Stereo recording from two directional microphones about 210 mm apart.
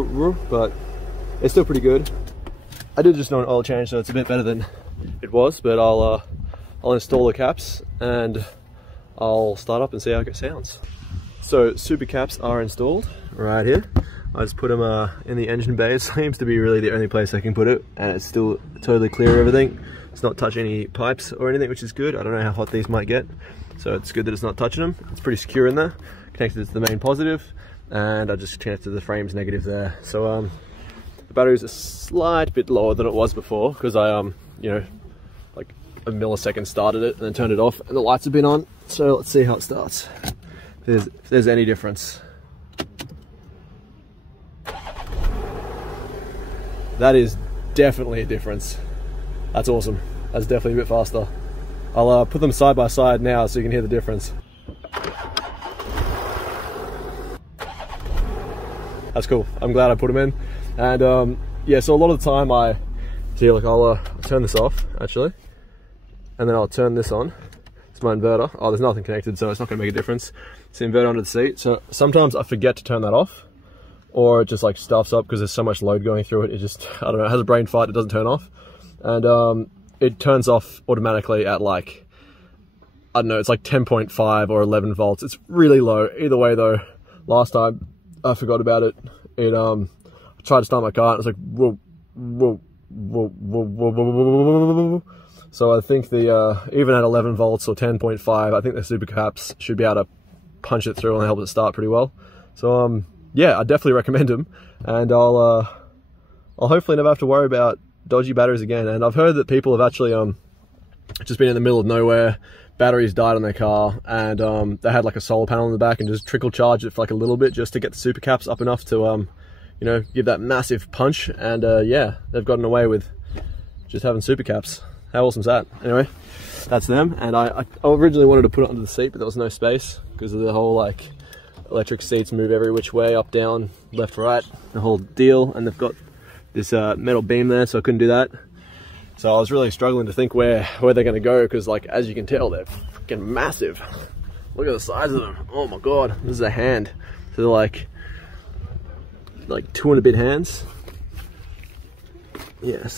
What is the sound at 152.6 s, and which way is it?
Speech, 20° right (ahead or behind).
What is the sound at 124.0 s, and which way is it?
Speech, 5° left (ahead or behind).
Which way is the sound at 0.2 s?
10° left (ahead or behind).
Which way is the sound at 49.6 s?
Centre (ahead or behind).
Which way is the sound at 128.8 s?
25° right (ahead or behind).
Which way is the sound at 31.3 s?
5° left (ahead or behind).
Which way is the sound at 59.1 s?
Centre (ahead or behind).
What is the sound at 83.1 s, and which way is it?
Speech, centre (ahead or behind).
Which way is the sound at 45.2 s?
5° left (ahead or behind).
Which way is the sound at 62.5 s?
5° right (ahead or behind).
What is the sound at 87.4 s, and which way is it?
Mantra, 15° left (ahead or behind).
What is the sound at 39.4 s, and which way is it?
Speech, 60° right (ahead or behind).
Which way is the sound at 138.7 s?
30° right (ahead or behind).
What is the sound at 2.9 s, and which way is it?
Speech, 5° right (ahead or behind).